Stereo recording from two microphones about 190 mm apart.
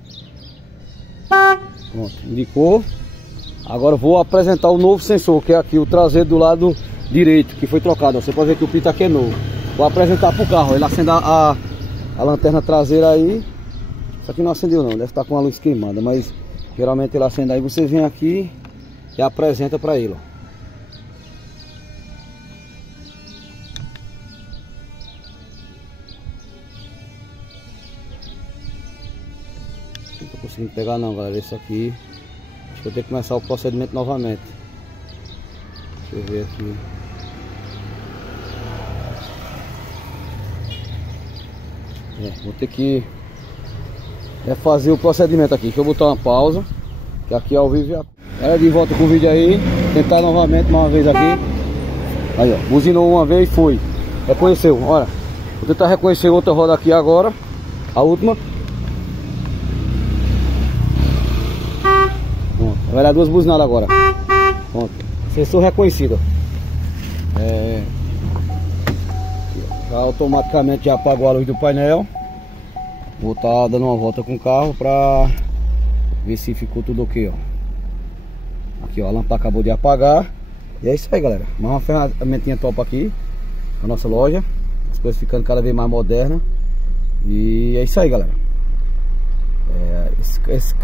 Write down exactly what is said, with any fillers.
Pronto, indicou. Agora vou apresentar o novo sensor, que é aqui o traseiro do lado direito, que foi trocado. Você pode ver que o pito aqui é novo. Vou apresentar para o carro. Ele acende a, a, a lanterna traseira aí. Isso aqui não acendeu não, deve estar com a luz queimada, mas geralmente ele acende aí. Você vem aqui e apresenta para ele, ó. Não tô conseguindo pegar não, galera, esse aqui. Acho que eu tenho que começar o procedimento novamente. Deixa eu ver aqui. É, vou ter que é fazer o procedimento aqui. Deixa eu botar uma pausa, que aqui ao vivo já... É, de volta com o vídeo aí. Tentar novamente, uma vez aqui. Aí, ó, buzinou uma vez, foi. Reconheceu, olha. Vou tentar reconhecer outra roda aqui agora. A última. Pronto, vai dar duas buzinadas agora. Pronto, sensor reconhecido. É... Já automaticamente já apagou a luz do painel. Vou estar dando uma volta com o carro pra ver se ficou tudo ok, ó. Aqui, ó, a lâmpada acabou de apagar. E é isso aí, galera. Mais uma ferramentinha top aqui na nossa loja. As coisas ficando cada vez mais modernas. E é isso aí, galera. É, esse, esse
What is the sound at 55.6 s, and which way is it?
Speech, 20° left (ahead or behind).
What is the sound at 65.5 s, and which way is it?
Speech, 40° left (ahead or behind).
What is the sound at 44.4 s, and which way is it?
Speech, 20° left (ahead or behind).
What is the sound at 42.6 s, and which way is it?
Speech, 10° left (ahead or behind).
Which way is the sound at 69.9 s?
40° left (ahead or behind).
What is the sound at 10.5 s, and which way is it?
Speech, 5° right (ahead or behind).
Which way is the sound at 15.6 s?
35° left (ahead or behind).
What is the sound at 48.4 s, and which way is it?
Speech, 30° left (ahead or behind).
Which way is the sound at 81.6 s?
15° left (ahead or behind).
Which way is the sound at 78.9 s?
5° left (ahead or behind).